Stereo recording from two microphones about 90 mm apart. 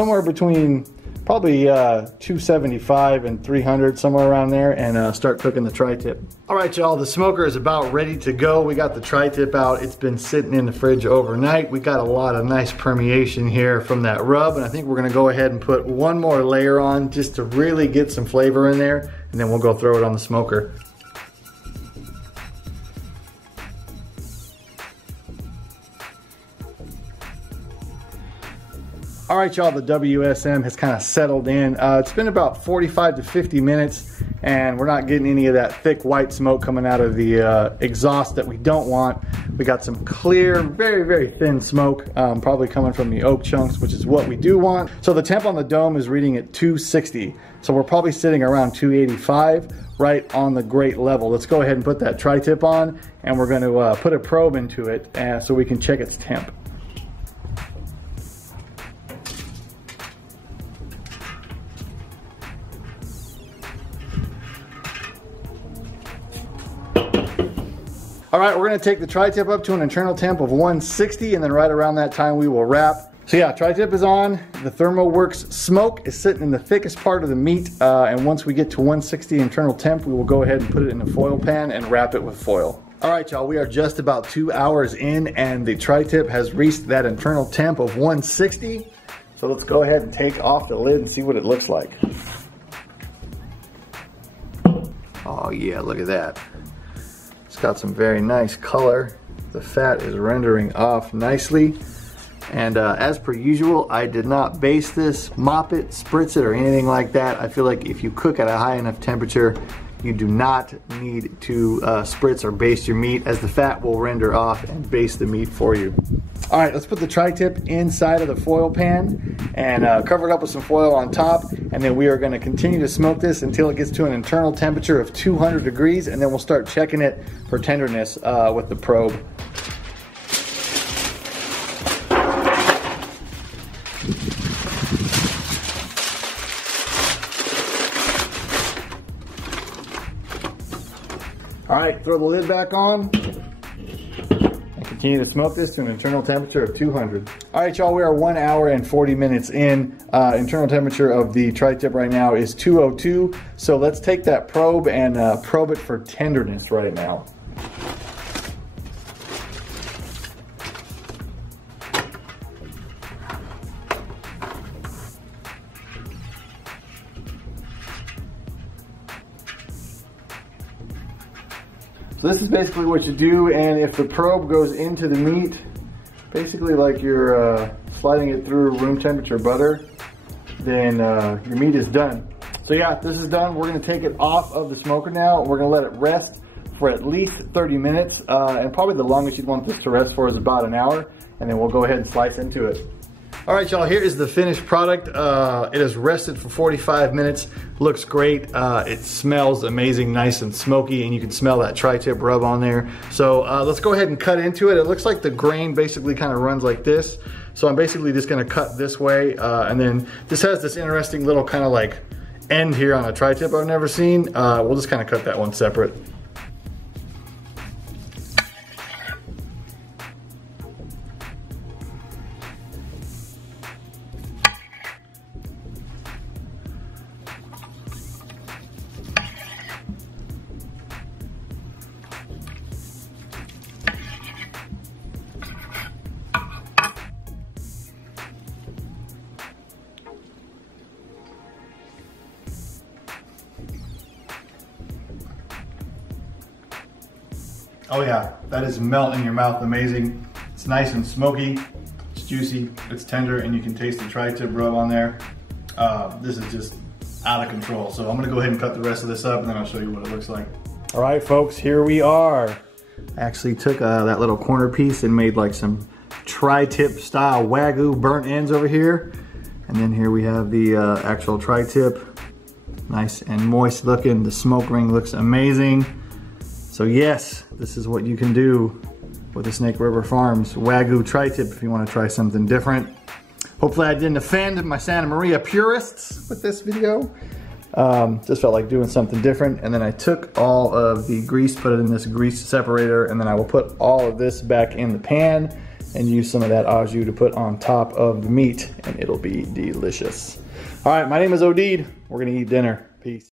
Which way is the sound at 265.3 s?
5° right (ahead or behind).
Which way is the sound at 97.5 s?
5° right (ahead or behind).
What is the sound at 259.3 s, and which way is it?
Speech, 10° left (ahead or behind).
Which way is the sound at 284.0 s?
Centre (ahead or behind).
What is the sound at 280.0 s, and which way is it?
Speech, centre (ahead or behind).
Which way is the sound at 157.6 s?
15° right (ahead or behind).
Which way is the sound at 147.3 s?
Centre (ahead or behind).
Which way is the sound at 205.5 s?
10° left (ahead or behind).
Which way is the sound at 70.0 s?
5° left (ahead or behind).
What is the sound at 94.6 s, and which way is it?
Music, 25° left (ahead or behind).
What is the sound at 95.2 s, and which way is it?
Speech, centre (ahead or behind).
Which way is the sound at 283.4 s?
Centre (ahead or behind).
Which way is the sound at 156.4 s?
30° right (ahead or behind).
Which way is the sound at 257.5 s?
Centre (ahead or behind).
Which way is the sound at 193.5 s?
10° right (ahead or behind).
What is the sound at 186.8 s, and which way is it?
Speech, 25° right (ahead or behind).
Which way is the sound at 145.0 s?
25° left (ahead or behind).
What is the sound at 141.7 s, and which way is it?
Speech, 30° left (ahead or behind).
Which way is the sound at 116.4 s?
Centre (ahead or behind).